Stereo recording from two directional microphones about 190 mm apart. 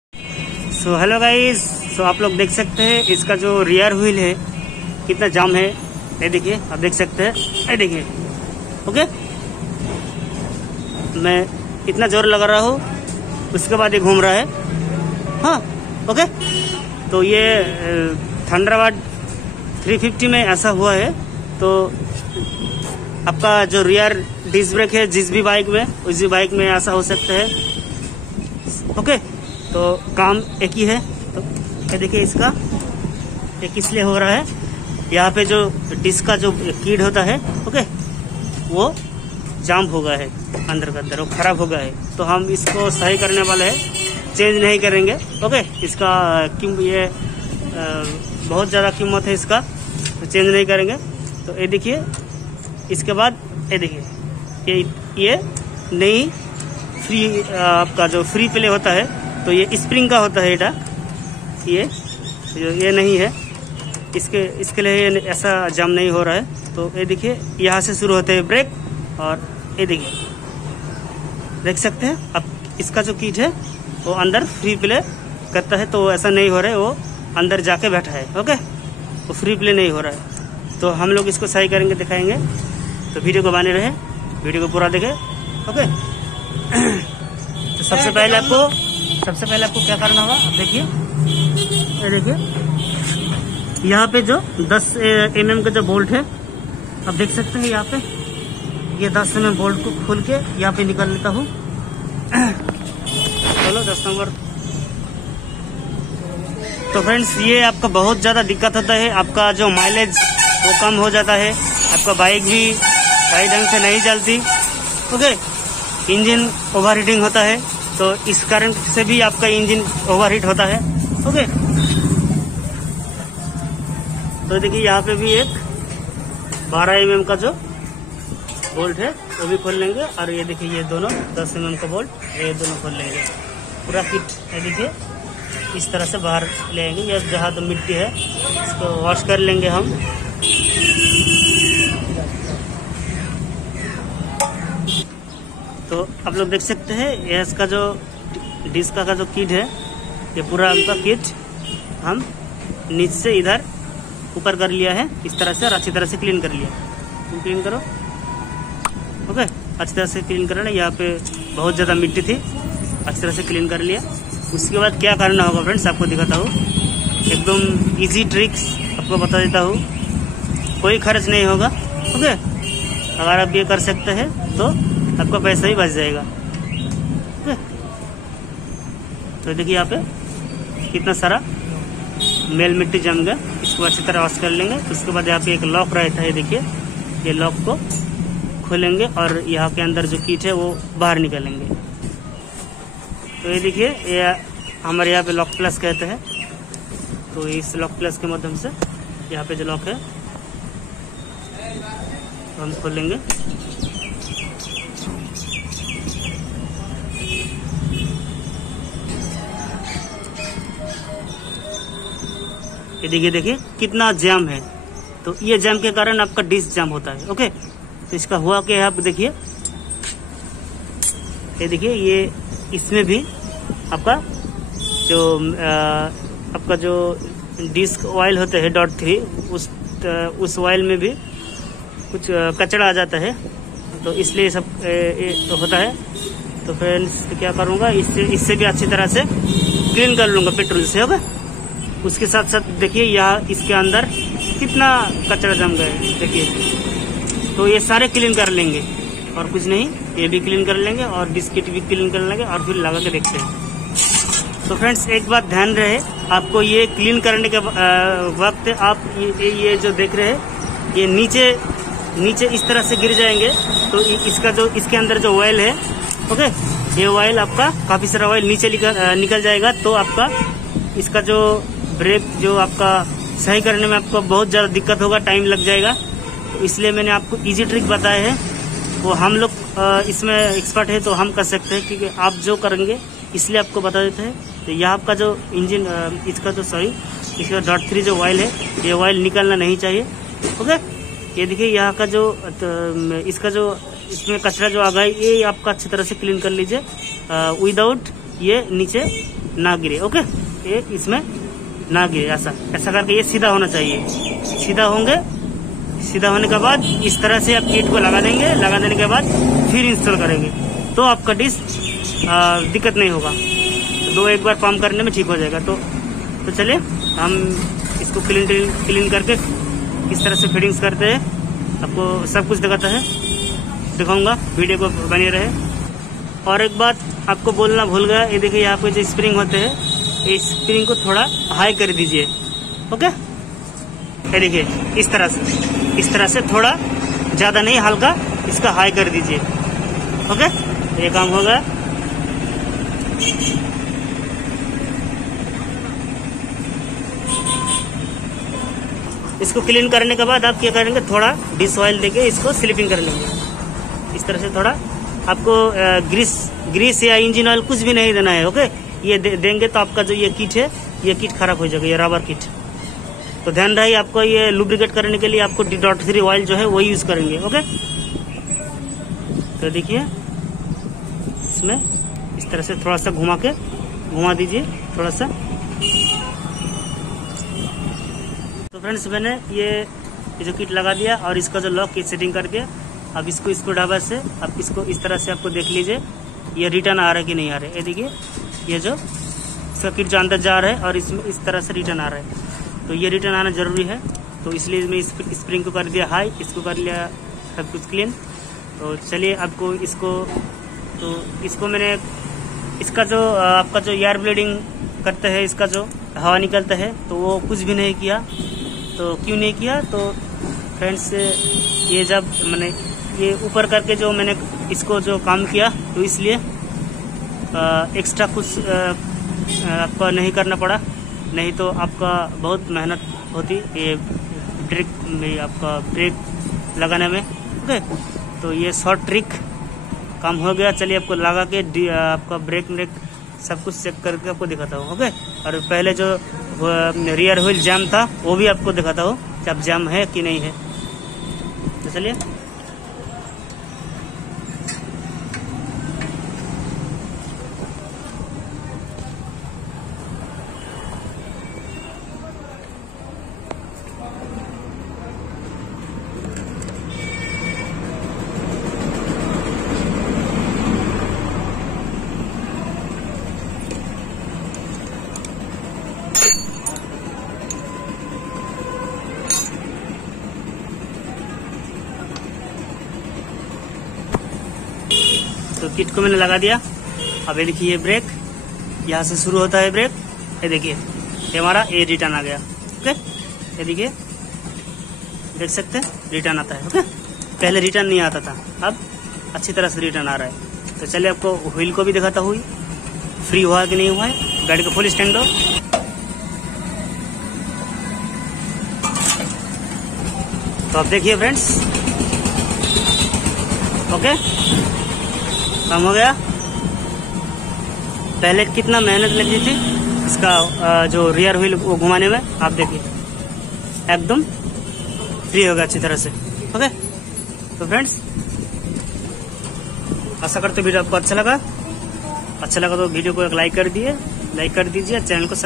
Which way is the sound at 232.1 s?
5° right (ahead or behind).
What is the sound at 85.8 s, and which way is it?
Speech, 20° right (ahead or behind).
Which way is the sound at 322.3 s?
5° left (ahead or behind).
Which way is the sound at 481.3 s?
Centre (ahead or behind).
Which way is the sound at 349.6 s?
Centre (ahead or behind).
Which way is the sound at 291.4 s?
Centre (ahead or behind).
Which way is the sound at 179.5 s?
Centre (ahead or behind).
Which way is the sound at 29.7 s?
10° right (ahead or behind).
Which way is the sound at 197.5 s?
5° left (ahead or behind).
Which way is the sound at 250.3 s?
5° left (ahead or behind).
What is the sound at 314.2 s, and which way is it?
Speech, 5° left (ahead or behind).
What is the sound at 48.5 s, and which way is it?
Speech, 5° right (ahead or behind).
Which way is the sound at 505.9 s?
Centre (ahead or behind).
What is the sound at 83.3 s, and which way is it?
Speech, centre (ahead or behind).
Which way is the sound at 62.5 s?
5° right (ahead or behind).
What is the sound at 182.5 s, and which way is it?
Speech, centre (ahead or behind).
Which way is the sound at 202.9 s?
Centre (ahead or behind).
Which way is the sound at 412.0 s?
Centre (ahead or behind).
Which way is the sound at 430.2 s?
Centre (ahead or behind).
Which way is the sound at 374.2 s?
5° right (ahead or behind).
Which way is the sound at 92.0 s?
15° right (ahead or behind).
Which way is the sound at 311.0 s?
5° left (ahead or behind).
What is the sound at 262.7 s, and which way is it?
Speech, 5° left (ahead or behind).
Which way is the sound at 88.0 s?
Centre (ahead or behind).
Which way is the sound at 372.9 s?
5° left (ahead or behind).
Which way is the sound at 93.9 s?
10° left (ahead or behind).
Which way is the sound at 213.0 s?
Centre (ahead or behind).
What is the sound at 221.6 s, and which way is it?
Speech, 5° right (ahead or behind).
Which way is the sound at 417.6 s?
Centre (ahead or behind).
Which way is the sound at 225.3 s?
10° right (ahead or behind).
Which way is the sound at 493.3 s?
5° right (ahead or behind).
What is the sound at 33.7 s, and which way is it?
A man's voice, 10° right (ahead or behind).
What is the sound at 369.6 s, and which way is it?
A man's voice, 5° left (ahead or behind).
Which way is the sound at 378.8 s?
Centre (ahead or behind).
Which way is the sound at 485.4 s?
5° right (ahead or behind).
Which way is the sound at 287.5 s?
5° left (ahead or behind).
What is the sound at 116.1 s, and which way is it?
Speech, centre (ahead or behind).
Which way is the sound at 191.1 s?
5° left (ahead or behind).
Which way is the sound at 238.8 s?
Centre (ahead or behind).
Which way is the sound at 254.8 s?
Centre (ahead or behind).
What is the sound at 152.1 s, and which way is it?
Speech, 15° right (ahead or behind).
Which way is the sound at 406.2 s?
Centre (ahead or behind).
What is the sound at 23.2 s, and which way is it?
Speech, centre (ahead or behind).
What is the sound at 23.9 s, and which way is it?
A man's voice, centre (ahead or behind).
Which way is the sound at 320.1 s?
Centre (ahead or behind).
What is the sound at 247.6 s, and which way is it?
Speech, 5° left (ahead or behind).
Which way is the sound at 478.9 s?
Centre (ahead or behind).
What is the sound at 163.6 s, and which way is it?
Speech, 5° right (ahead or behind).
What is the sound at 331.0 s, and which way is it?
Speech, centre (ahead or behind).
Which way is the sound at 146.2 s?
Centre (ahead or behind).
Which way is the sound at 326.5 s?
Centre (ahead or behind).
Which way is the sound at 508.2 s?
Centre (ahead or behind).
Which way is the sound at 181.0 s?
Centre (ahead or behind).